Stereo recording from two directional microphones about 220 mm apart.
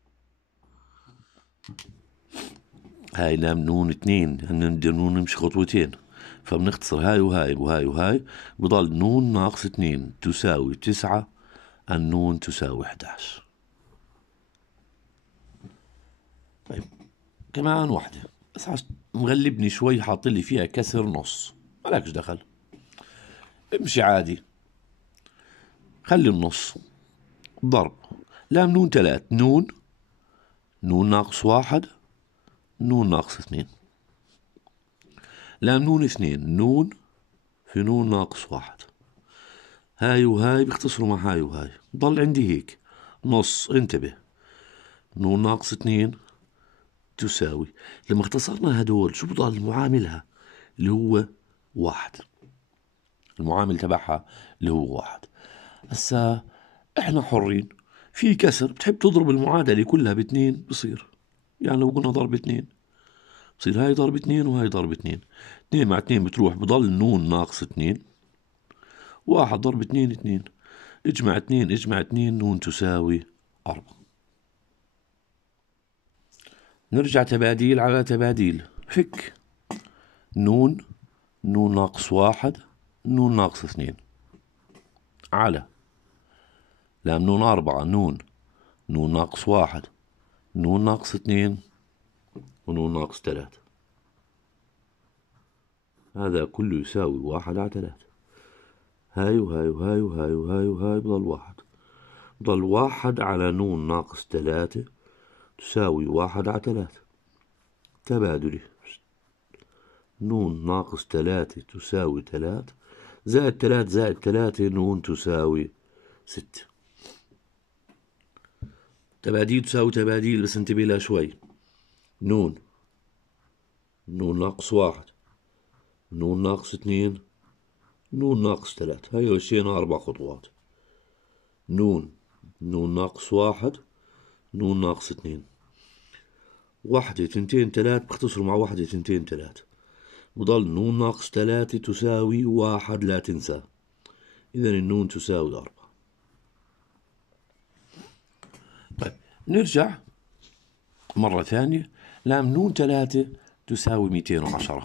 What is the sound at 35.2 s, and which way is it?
Speech, 45° left (ahead or behind).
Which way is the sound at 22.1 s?
30° left (ahead or behind).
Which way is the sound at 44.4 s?
45° left (ahead or behind).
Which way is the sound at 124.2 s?
25° left (ahead or behind).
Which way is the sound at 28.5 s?
45° left (ahead or behind).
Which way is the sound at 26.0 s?
40° left (ahead or behind).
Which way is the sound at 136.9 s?
35° left (ahead or behind).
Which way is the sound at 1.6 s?
35° left (ahead or behind).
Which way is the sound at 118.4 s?
40° left (ahead or behind).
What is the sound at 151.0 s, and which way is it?
Speech, 40° left (ahead or behind).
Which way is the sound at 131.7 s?
25° left (ahead or behind).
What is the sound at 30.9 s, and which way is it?
Speech, 45° left (ahead or behind).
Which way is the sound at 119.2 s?
40° left (ahead or behind).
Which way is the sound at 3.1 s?
40° left (ahead or behind).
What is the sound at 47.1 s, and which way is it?
Speech, 45° left (ahead or behind).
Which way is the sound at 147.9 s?
40° left (ahead or behind).